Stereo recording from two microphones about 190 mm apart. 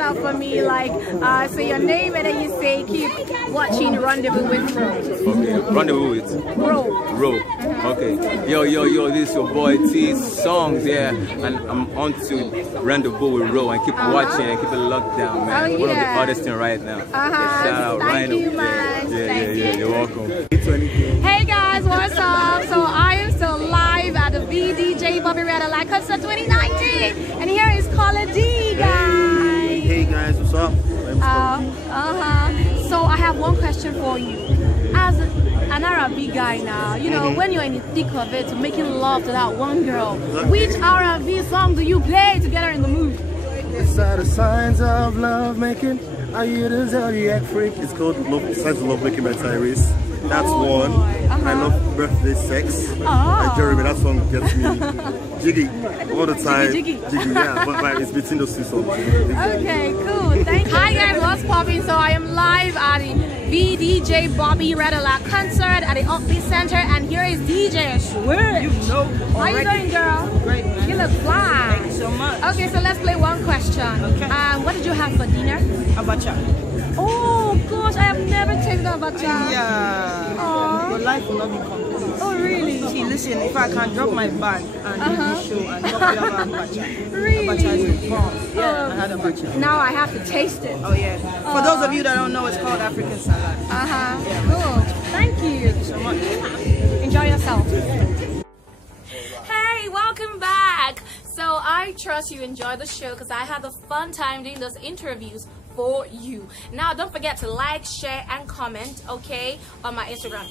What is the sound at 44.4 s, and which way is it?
A man's voice, 5° right (ahead or behind).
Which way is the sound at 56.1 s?
10° right (ahead or behind).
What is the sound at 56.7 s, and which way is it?
Speech, 5° left (ahead or behind).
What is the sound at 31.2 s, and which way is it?
Music, 5° left (ahead or behind).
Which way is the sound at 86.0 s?
5° left (ahead or behind).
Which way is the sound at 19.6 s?
15° right (ahead or behind).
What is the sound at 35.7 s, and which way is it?
Speech, 5° left (ahead or behind).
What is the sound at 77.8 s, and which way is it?
A woman's voice, 5° left (ahead or behind).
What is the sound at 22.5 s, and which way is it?
Music, 5° left (ahead or behind).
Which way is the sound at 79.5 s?
15° right (ahead or behind).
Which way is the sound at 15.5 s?
10° left (ahead or behind).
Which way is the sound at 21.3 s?
5° left (ahead or behind).